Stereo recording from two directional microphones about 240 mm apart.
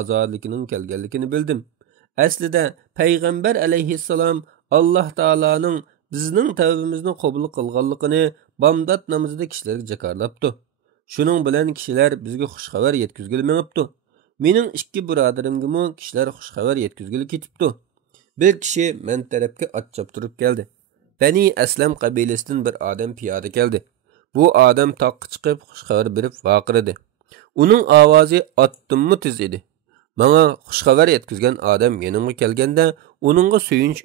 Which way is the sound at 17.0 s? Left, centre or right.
Right.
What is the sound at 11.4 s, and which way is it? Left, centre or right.
Speech, right.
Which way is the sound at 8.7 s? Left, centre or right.
Right.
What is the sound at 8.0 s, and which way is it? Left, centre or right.
Speech, right.